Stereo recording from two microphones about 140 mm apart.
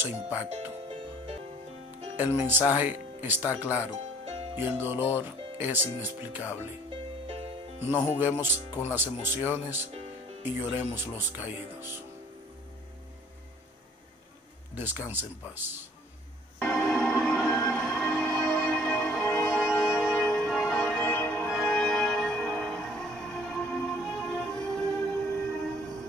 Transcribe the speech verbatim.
impacto. El mensaje está claro y el dolor es inexplicable. No juguemos con las emociones y lloremos los caídos. Descanse en paz.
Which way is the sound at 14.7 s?
15° right (ahead or behind).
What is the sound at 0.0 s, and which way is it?
Speech, 15° right (ahead or behind).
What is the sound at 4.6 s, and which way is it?
Speech, 15° right (ahead or behind).